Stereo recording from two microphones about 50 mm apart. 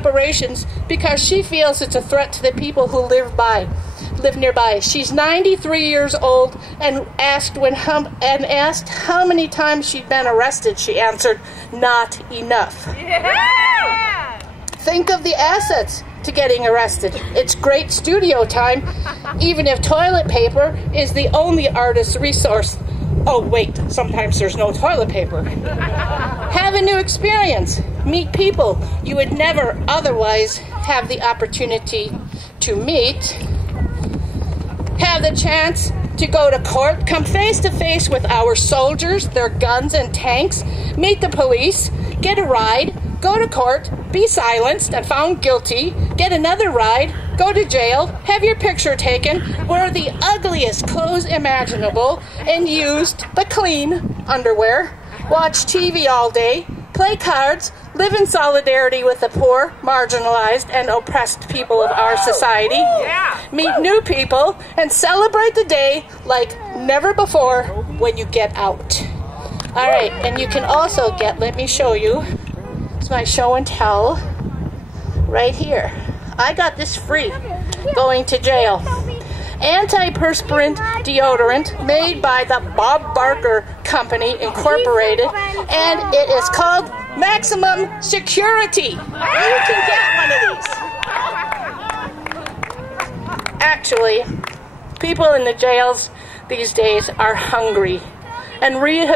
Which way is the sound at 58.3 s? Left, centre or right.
Left.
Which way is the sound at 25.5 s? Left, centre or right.
Left.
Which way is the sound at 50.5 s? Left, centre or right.
Centre.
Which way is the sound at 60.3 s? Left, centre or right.
Left.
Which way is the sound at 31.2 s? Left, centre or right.
Right.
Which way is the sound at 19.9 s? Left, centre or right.
Centre.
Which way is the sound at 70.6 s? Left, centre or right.
Centre.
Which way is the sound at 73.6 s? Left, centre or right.
Left.